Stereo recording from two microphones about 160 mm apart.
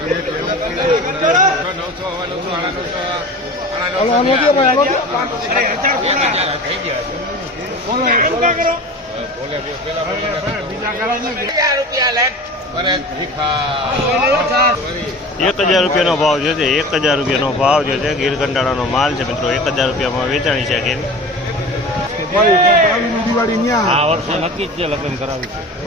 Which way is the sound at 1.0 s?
50° right (ahead or behind).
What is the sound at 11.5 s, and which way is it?
Speech, 25° right (ahead or behind).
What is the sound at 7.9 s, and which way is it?
Speech, 60° right (ahead or behind).